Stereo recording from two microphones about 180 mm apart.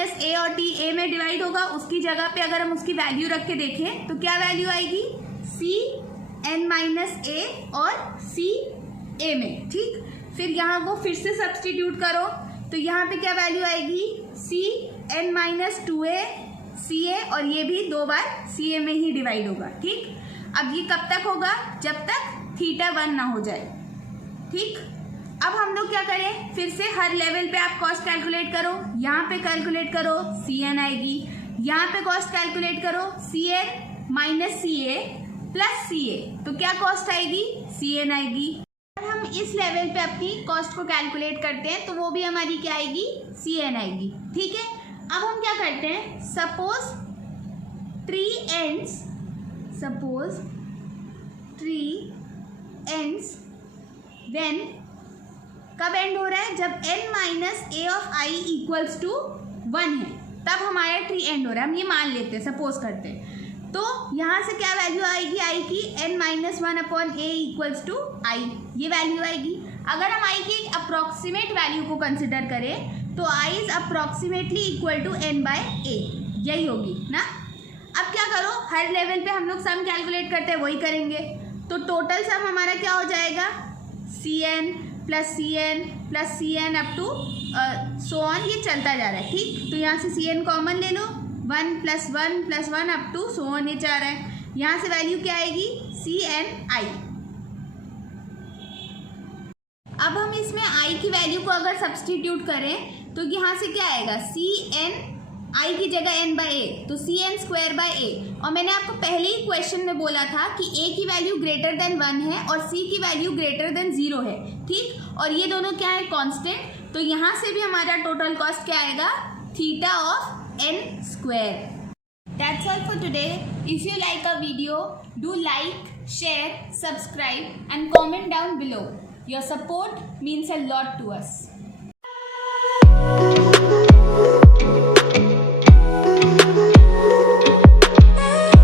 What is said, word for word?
ए और T A में divide होगा, उसकी जगह पे अगर हम उसकी वैल्यू रख के देखें तो क्या वैल्यू आएगी, सी एन माइनस ए और सी ए में। ठीक, फिर यहाँ को फिर से सब्सटीट्यूट करो तो यहाँ पे क्या वैल्यू आएगी, सी एन माइनस टू ए सी ए, और ये भी दो बार सी ए में ही डिवाइड होगा। ठीक, अब ये कब तक होगा, जब तक थीटा वन ना हो जाए। ठीक, अब हम लोग क्या करें, फिर से हर लेवल पे आप कॉस्ट कैलकुलेट करो, यहाँ पे कैलकुलेट करो सी एन आएगी, यहाँ पे कॉस्ट कैलकुलेट करो सी एन माइनस सी ए प्लस सी ए, तो क्या कॉस्ट आएगी, सी एन आएगी। हम इस लेवल पे अपनी कॉस्ट को कैलकुलेट करते हैं तो वो भी हमारी क्या आएगी, सी एन आएगी। ठीक है, अब हम क्या करते हैं, suppose tree ends suppose tree ends when, कब एंड हो रहा है, जब n minus A of I equals to one है, तब हमारा ट्री एंड हो रहा है। हम ये मान लेते हैं, सपोज करते हैं, तो यहाँ से क्या वैल्यू आएगी आई की, n minus one upon A equals to आई, ये वैल्यू आएगी। अगर हम आई की एक अप्रॉक्सीमेट वैल्यू को कंसिडर करें तो I is approximately equal to N bye ए, यही होगी ना। अब क्या करो, हर लेवल पे हम लोग सम कैलकुलेट करते हैं, वही करेंगे, तो टोटल सम हमारा क्या हो जाएगा, C N plus C N plus C N up to so on, ये चलता जा रहा है। ठीक, तो यहाँ से सी एन कॉमन ले लो, one plus one plus one up to so on, ये जा रहा है। यहाँ से वैल्यू क्या आएगी, सी एन आई। अब हम इसमें आई की वैल्यू को अगर सब्सटीट्यूट करें तो यहाँ से क्या आएगा, सी एन आई की जगह एन बाई ए, तो सी एन स्क्वायर बाई ए। और मैंने आपको पहले ही क्वेश्चन में बोला था कि ए की वैल्यू ग्रेटर देन वन है और सी की वैल्यू ग्रेटर देन जीरो है। ठीक, और ये दोनों क्या है, कांस्टेंट, तो यहाँ से भी हमारा टोटल कॉस्ट क्या आएगा, theta of N square. That's all for today. If you like our video, do like, share, subscribe and comment down below. Your support means a lot to us.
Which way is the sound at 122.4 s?
35° left (ahead or behind).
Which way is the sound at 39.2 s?
10° left (ahead or behind).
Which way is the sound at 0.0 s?
15° left (ahead or behind).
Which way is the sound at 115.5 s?
20° left (ahead or behind).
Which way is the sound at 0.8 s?
5° left (ahead or behind).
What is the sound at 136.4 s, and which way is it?
Music, 5° right (ahead or behind).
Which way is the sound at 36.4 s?
10° left (ahead or behind).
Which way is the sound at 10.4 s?
10° left (ahead or behind).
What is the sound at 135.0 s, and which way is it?
Music, 5° right (ahead or behind).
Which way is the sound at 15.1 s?
15° left (ahead or behind).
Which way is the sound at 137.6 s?
Centre (ahead or behind).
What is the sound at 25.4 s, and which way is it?
A woman's voice, 10° left (ahead or behind).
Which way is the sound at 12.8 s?
15° left (ahead or behind).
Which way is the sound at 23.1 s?
15° left (ahead or behind).